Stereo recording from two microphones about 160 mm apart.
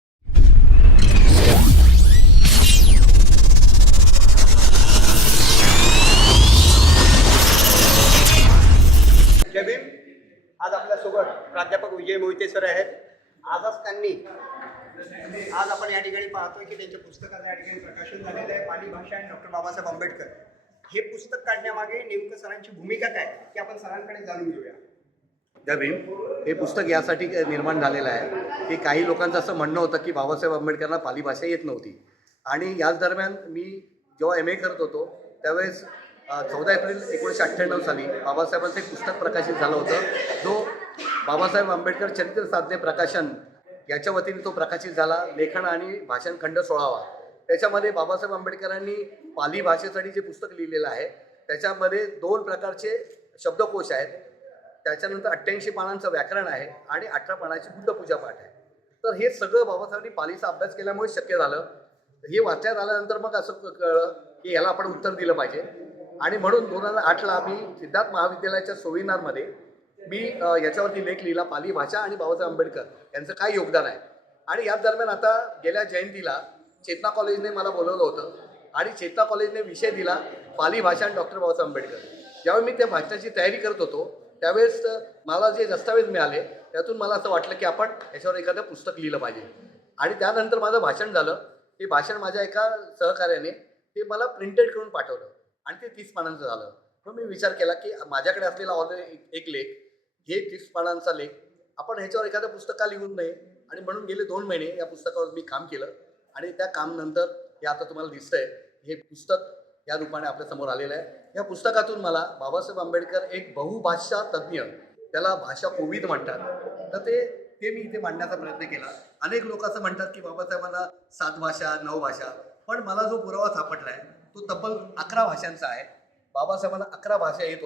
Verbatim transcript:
जय भीम. आज आपल्यासोबत प्राध्यापक विजय मोहिते सर आहेत. आजच त्यांनी आज आपण या ठिकाणी पाहतोय की त्यांच्या पुस्तकाचं या ठिकाणी प्रकाशन झालेलं आहे, पाली भाषा आणि डॉक्टर बाबासाहेब आंबेडकर. हे पुस्तक काढण्यामागे नेमकं सरांची भूमिका काय की आपण सरांकडे जाणून घेऊया. जय भीम. हे पुस्तक यासाठी निर्माण झालेलं आहे की काही लोकांचं असं म्हणणं होतं की बाबासाहेब आंबेडकरांना पाली भाषा येत नव्हती, आणि याच दरम्यान मी जेव्हा एम ए करत होतो त्यावेळेस चौदा एप्रिल एकोणीसशे अठ्ठ्याण्णव साली बाबासाहेबांचं एक पुस्तक प्रकाशित झालं होतं, जो बाबासाहेब आंबेडकर चरित्र साधने प्रकाशन याच्या वतीने तो प्रकाशित झाला, लेखन आणि भाषण खंड सोळावा. त्याच्यामध्ये बाबासाहेब आंबेडकरांनी पाली भाषेसाठी जे पुस्तक लिहिलेलं आहे त्याच्यामध्ये दोन प्रकारचे शब्दकोश आहेत, त्याच्यानंतर अठ्ठ्याऐंशी पानांचं व्याकरण आहे आणि अठरा पानाची बुद्धपूजा पाठ आहे. तर हे सगळं बाबासाहेबांनी पालीचा अभ्यास केल्यामुळे शक्य झालं. हे वाचण्यात आल्यानंतर मग असं कळलं की याला आपण उत्तर दिलं पाहिजे, आणि म्हणून दोन हजार आठला मी सिद्धार्थ महाविद्यालयाच्या सोविनारमध्ये मी याच्यावरती लेख लिहिला, पाली भाषा आणि बाबासाहेब आंबेडकर यांचं काय योगदान आहे. आणि याच दरम्यान आता गेल्या जयंतीला चेतना कॉलेजने मला बोलवलं होतं, आणि चेतना कॉलेजने विषय दिला पाली भाषा आणि डॉक्टर बाबासाहेब आंबेडकर. ज्यावेळी मी त्या भाषणाची तयारी करत होतो त्यावेळेस मला जे दस्तावेज मिळाले त्यातून मला असं वाटलं की आपण याच्यावर एखादं पुस्तक लिहिलं पाहिजे. आणि त्यानंतर माझं भाषण झालं. हे भाषण माझ्या एका सहकार्याने ते मला प्रिंटेड करून पाठवलं आणि ते तीस पानांचं झालं. मग मी विचार केला की माझ्याकडे असलेला ऑलरेडी एक लेख, हे तीस पानांचा लेख, आपण ह्याच्यावर एखादं पुस्तक का लिहून नये. आणि म्हणून गेले दोन महिने या पुस्तकावर मी काम केलं, आणि त्या काम नंतर हे आता तुम्हाला दिसतंय हे पुस्तक या रूपाने आपल्यासमोर आलेलं आहे. या पुस्तकातून मला बाबासाहेब आंबेडकर एक बहुभाषा तज्ज्ञ, त्याला भाषा कोविद म्हणतात, तर ते ते मी इथे मांडण्याचा प्रयत्न केला. अनेक लोक असं म्हणतात की बाबासाहेबांना सात भाषा नऊ भाषा, पण मला जो पुरावा सापडला आहे तो तब्बल अकरा भाषांचा आहे. बाबासाहेबांना अकरा भाषा येत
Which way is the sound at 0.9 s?
Centre (ahead or behind).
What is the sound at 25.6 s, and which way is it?
A man's voice, centre (ahead or behind).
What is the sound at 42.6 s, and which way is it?
A man's voice, 5° left (ahead or behind).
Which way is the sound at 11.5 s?
Centre (ahead or behind).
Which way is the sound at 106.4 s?
5° left (ahead or behind).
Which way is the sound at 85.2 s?
5° left (ahead or behind).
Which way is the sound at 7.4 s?
Centre (ahead or behind).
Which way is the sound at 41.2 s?
5° left (ahead or behind).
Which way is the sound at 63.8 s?
5° left (ahead or behind).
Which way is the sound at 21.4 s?
10° right (ahead or behind).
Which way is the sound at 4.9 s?
Centre (ahead or behind).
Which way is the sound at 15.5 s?
20° right (ahead or behind).